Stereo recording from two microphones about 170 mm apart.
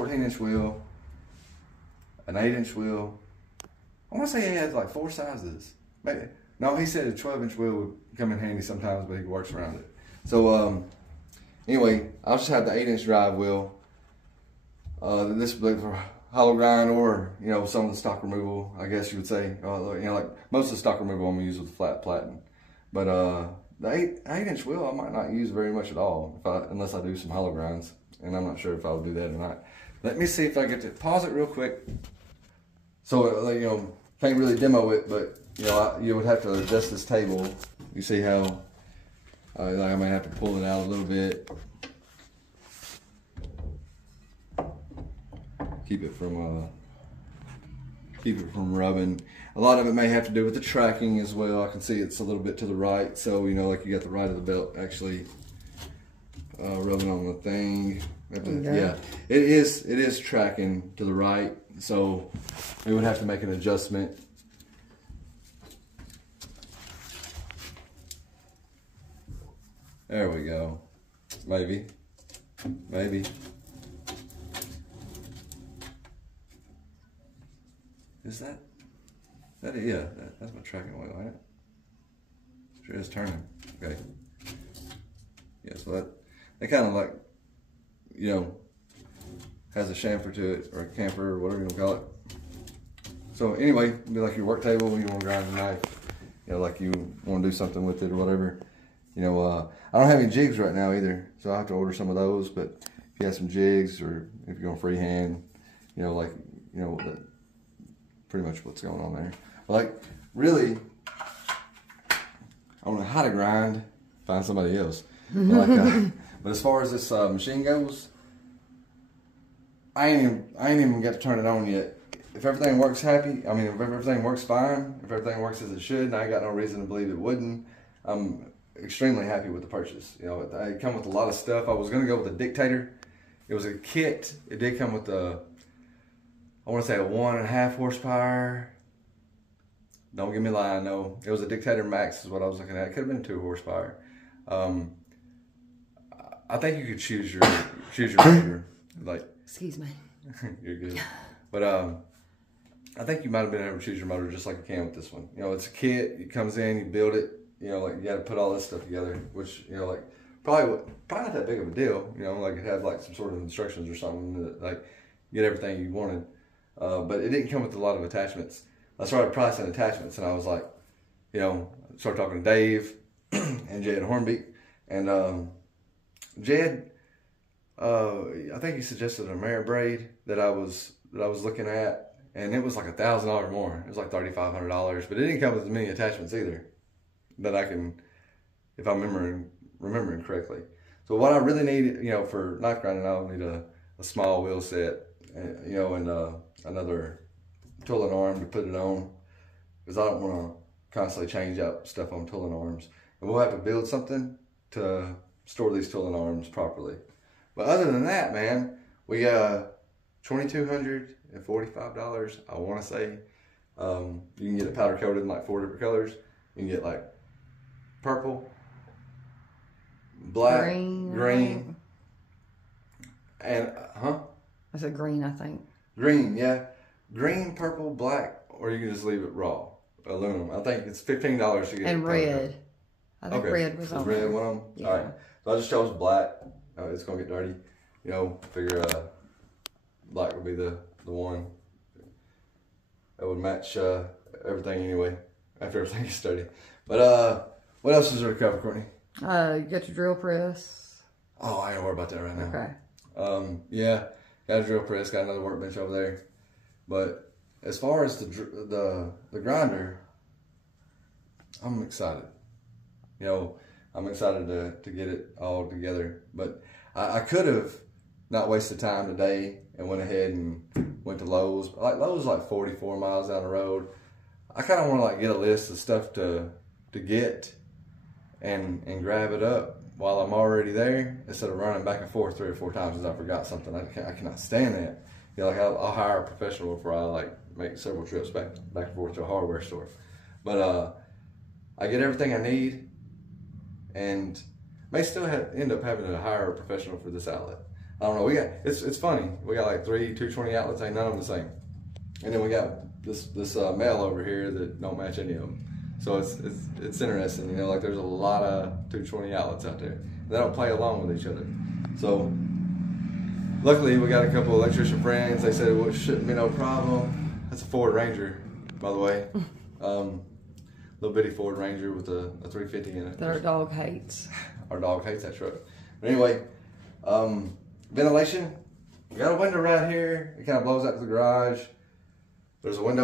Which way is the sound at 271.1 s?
20° right (ahead or behind).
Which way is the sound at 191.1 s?
Centre (ahead or behind).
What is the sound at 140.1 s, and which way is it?
Speech, 10° right (ahead or behind).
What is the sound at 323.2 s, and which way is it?
Speech, 35° right (ahead or behind).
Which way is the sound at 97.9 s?
30° right (ahead or behind).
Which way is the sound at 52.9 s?
45° right (ahead or behind).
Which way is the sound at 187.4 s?
10° right (ahead or behind).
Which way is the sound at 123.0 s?
10° right (ahead or behind).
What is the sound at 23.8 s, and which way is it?
Speech, 10° right (ahead or behind).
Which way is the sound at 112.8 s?
40° right (ahead or behind).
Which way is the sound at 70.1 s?
45° right (ahead or behind).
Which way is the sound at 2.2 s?
10° right (ahead or behind).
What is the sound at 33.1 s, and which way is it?
Speech, 15° right (ahead or behind).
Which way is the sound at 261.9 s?
25° right (ahead or behind).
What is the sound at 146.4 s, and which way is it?
Speech, 5° right (ahead or behind).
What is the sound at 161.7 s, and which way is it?
Speech, 10° right (ahead or behind).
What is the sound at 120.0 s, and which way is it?
Speech, 25° right (ahead or behind).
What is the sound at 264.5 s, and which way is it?
A man's voice, 10° right (ahead or behind).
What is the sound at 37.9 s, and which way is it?
Speech, 40° right (ahead or behind).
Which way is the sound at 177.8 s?
10° right (ahead or behind).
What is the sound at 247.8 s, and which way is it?
Speech, 15° right (ahead or behind).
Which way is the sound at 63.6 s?
20° left (ahead or behind).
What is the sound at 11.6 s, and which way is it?
Speech, 25° right (ahead or behind).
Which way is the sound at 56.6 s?
60° right (ahead or behind).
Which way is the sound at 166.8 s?
10° right (ahead or behind).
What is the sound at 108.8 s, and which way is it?
Speech, 35° right (ahead or behind).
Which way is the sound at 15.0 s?
25° right (ahead or behind).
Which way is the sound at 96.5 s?
10° right (ahead or behind).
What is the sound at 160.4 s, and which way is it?
Speech, centre (ahead or behind).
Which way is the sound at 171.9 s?
10° right (ahead or behind).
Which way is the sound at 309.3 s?
5° right (ahead or behind).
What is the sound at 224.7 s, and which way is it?
Speech, 5° left (ahead or behind).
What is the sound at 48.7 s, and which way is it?
Speech, 40° right (ahead or behind).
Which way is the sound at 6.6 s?
15° right (ahead or behind).